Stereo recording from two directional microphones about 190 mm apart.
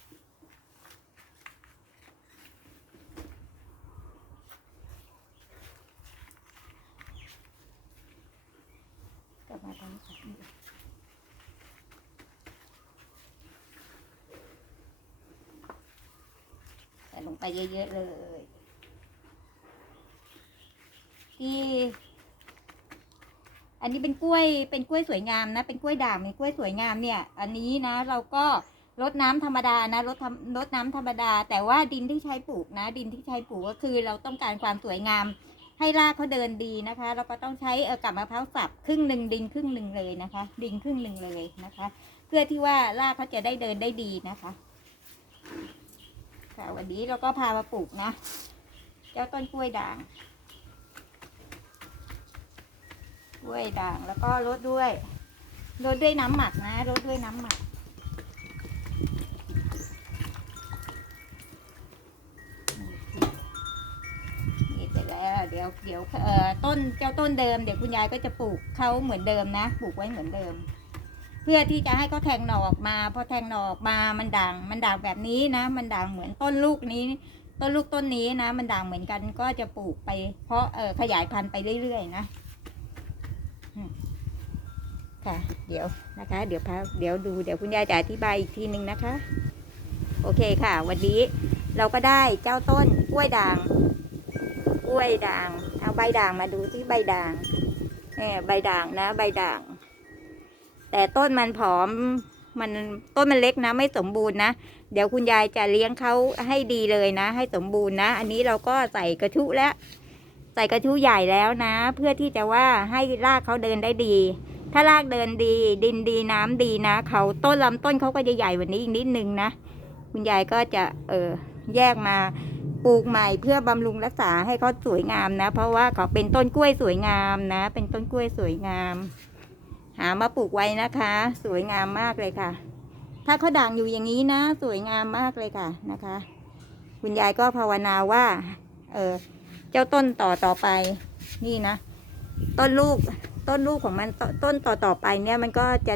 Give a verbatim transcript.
กลับมาตอนนี้ใส่ลงไปเยอะๆเลยที่อันนี้เป็นกล้วยเป็นกล้วยสวยงามนะเป็นกล้วยด่างเป็นกล้วยสวยงามเนี่ยอันนี้นะเราก็รดน้ำธรรมดานะรดรดน้ำธรรมดาแต่ว่าดินที่ใช้ปลูกนะดินที่ใช้ปลูกก็คือเราต้องการความสวยงามให้รากเขาเดินดีนะคะเราก็ต้องใช้กับมะพร้าวสับครึ่งหนึ่งดินครึ่งหนึ่งเลยนะคะดินครึ่งหนึ่งเลยนะคะเพื่อที่ว่ารากเขาจะได้เดินได้ดีนะคะค่ะวันนี้เราก็พามาปลูกนะเจ้าต้นกล้วยด่างกล้วยด่างแล้วก็รดด้วยรดด้วยน้ำหมักนะรดด้วยน้ำหมักนี่เสร็จแล้วเดี๋ยวเดี๋ยวเอ่อต้นเจ้าต้นเดิมเดี๋ยวคุณยายก็จะปลูกเขาเหมือนเดิมนะปลูกไว้เหมือนเดิมเพื่อที่จะให้เขาแทงหน่อออกมาพอแทงหน่อออกมามันด่างมันด่างแบบนี้นะมันด่างเหมือนต้นลูกนี้ต้นลูกต้นนี้นะมันด่างเหมือนกันก็จะปลูกไปเพราะเอ่อขยายพันธุ์ไปเรื่อยๆนะค่ะเดี๋ยวนะคะเดี๋ยวพาเดี๋ยวดูเดี๋ยวคุณยายจะอธิบายอีกทีหนึ่งนะคะโอเคค่ะวันนี้เราก็ได้เจ้าต้นกล้วยด่างกล้วยด่างเอาใบด่างมาดูที่ใบด่างเนี่ยใบด่างนะใบด่างแต่ต้นมันผอมมันต้นมันเล็กนะไม่สมบูรณ์นะเดี๋ยวคุณยายจะเลี้ยงเขาให้ดีเลยนะให้สมบูรณ์นะอันนี้เราก็ใส่กระทุแล้วใส่กระทู้ใหญ่แล้วนะเพื่อที่จะว่าให้รากเขาเดินได้ดีถ้ารากเดินดีดินดีน้ำดีนะเขาต้นลำต้นเขาก็จะใหญ่กว่านี้อีกนิดนึงนะคุณยายก็จะเออแยกมาปลูกใหม่เพื่อบำรุงรักษาให้เขาสวยงามนะเพราะว่าเขาเป็นต้นกล้วยสวยงามนะเป็นต้นกล้วยสวยงามหามาปลูกไว้นะคะสวยงามมากเลยค่ะถ้าเขาด่างอยู่อย่างนี้นะสวยงามมากเลยค่ะนะคะคุณยายก็ภาวนาว่าเออเจ้าต้นต่อต่อไปนี่นะต้นลูกต้นลูกของมันต้นต่อต่อไปเนี่ยมันก็จะ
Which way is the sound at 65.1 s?
25° left (ahead or behind).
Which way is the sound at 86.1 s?
Centre (ahead or behind).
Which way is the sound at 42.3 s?
25° left (ahead or behind).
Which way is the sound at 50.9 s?
5° left (ahead or behind).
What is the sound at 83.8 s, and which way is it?
Speech, 25° left (ahead or behind).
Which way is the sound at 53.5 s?
20° left (ahead or behind).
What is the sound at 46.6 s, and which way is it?
A woman's voice, 25° left (ahead or behind).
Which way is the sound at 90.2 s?
5° right (ahead or behind).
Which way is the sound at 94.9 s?
10° right (ahead or behind).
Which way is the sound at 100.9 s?
15° right (ahead or behind).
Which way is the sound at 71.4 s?
25° left (ahead or behind).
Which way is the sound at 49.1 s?
25° left (ahead or behind).